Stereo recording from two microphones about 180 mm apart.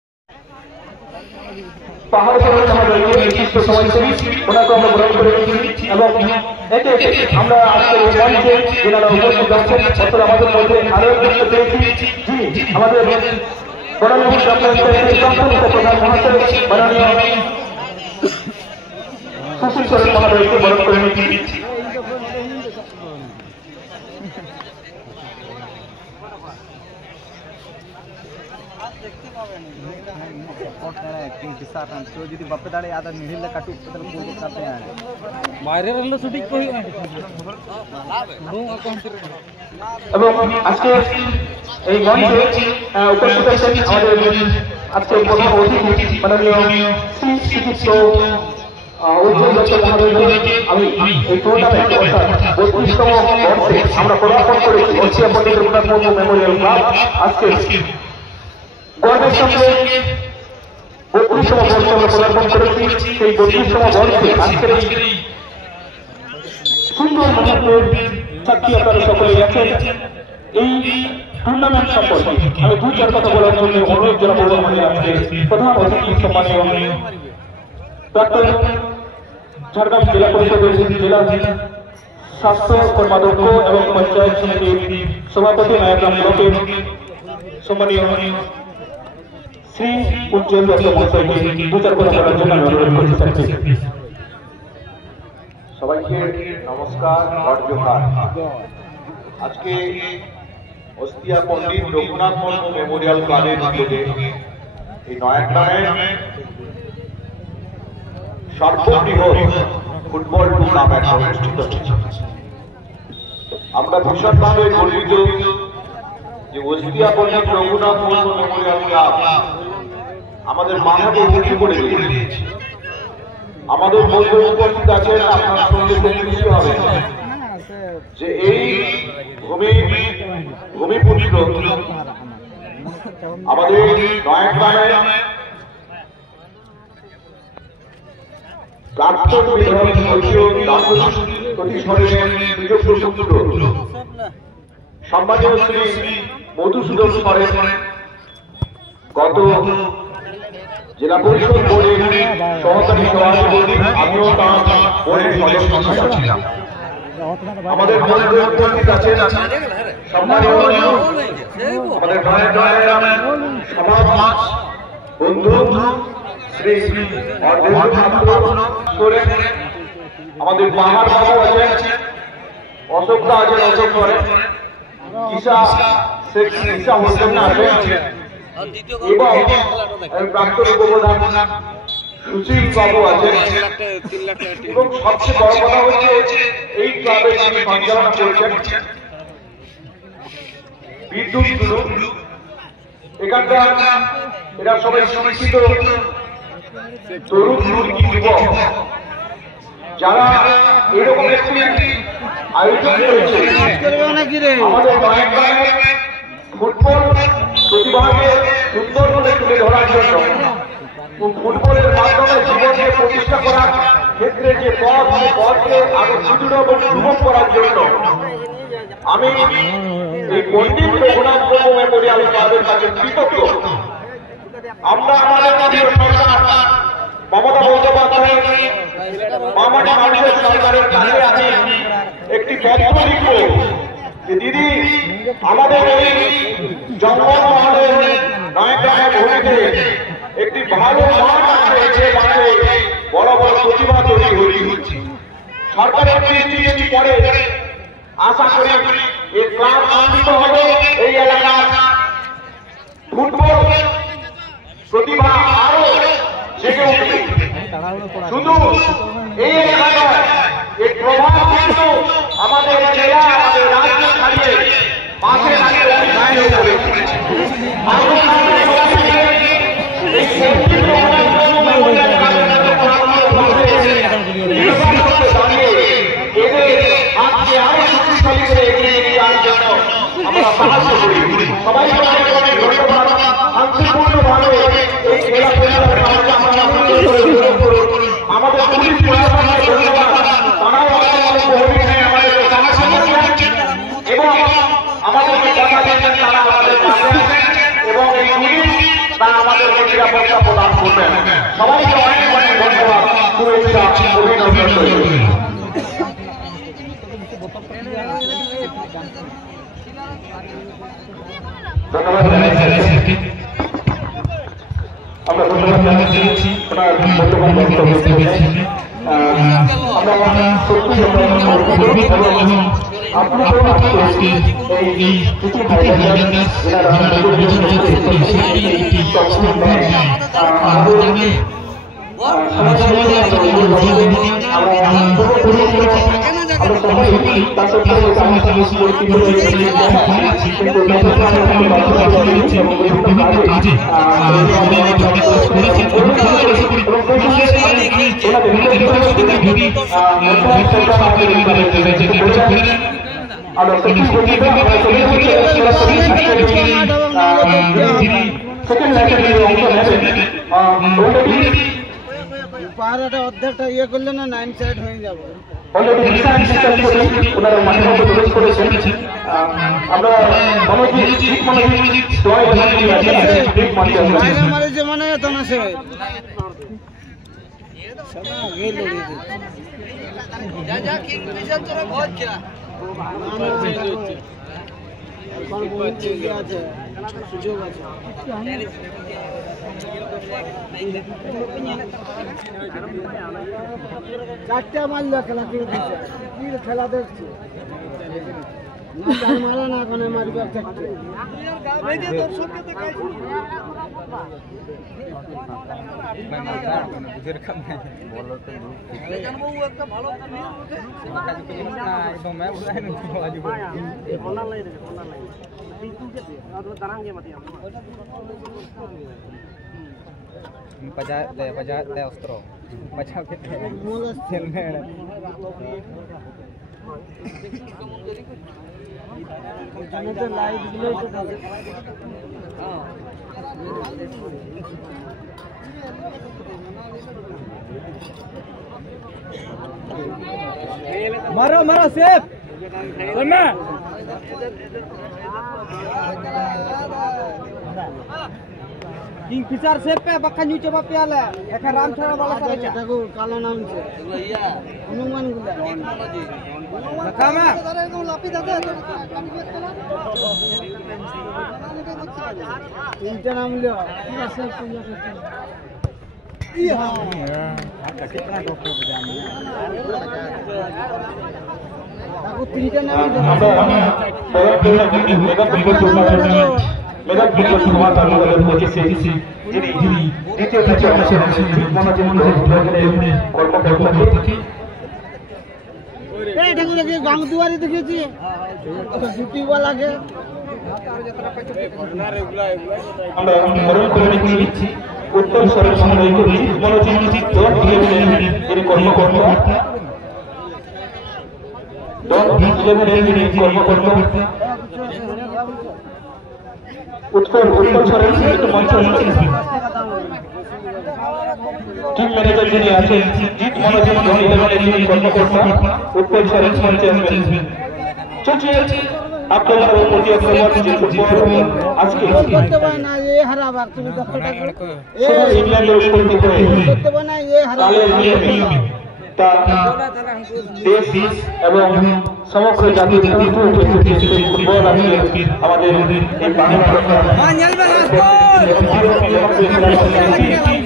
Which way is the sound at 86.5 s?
45° right (ahead or behind).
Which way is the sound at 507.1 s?
25° left (ahead or behind).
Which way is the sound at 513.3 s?
35° left (ahead or behind).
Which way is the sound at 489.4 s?
30° right (ahead or behind).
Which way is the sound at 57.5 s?
70° right (ahead or behind).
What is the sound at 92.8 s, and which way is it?
A man's voice, 50° right (ahead or behind).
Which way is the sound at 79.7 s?
30° left (ahead or behind).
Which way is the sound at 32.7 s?
5° left (ahead or behind).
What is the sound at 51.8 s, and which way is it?
Speech, 60° right (ahead or behind).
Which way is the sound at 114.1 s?
35° left (ahead or behind).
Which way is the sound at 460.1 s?
15° left (ahead or behind).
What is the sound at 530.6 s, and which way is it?
Speech, 45° left (ahead or behind).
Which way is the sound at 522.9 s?
25° right (ahead or behind).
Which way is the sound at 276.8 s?
70° right (ahead or behind).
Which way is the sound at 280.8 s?
70° right (ahead or behind).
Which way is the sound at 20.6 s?
60° right (ahead or behind).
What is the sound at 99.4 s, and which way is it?
A man's voice, 35° left (ahead or behind).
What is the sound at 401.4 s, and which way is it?
Speech, 40° right (ahead or behind).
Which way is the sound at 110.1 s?
40° left (ahead or behind).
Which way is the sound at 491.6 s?
35° right (ahead or behind).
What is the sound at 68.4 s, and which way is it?
A man's voice, 35° left (ahead or behind).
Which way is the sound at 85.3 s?
35° left (ahead or behind).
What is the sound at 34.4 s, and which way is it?
Speech, 25° left (ahead or behind).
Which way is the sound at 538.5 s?
45° right (ahead or behind).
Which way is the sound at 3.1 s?
55° right (ahead or behind).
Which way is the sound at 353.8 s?
70° right (ahead or behind).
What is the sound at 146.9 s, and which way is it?
A man's voice, 55° right (ahead or behind).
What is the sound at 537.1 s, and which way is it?
A man's voice, 65° left (ahead or behind).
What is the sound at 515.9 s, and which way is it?
A man's voice, 45° left (ahead or behind).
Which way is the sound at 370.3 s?
65° right (ahead or behind).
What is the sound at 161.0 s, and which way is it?
Speech, 50° right (ahead or behind).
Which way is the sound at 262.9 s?
80° right.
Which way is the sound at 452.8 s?
20° right (ahead or behind).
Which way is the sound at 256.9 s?
80° right.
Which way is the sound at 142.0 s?
40° right (ahead or behind).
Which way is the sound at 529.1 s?
45° left (ahead or behind).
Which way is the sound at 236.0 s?
45° right (ahead or behind).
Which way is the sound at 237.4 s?
40° left (ahead or behind).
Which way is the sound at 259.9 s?
80° right.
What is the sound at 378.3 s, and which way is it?
A man's voice, 25° right (ahead or behind).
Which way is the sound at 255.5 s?
70° right (ahead or behind).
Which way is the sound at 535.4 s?
35° left (ahead or behind).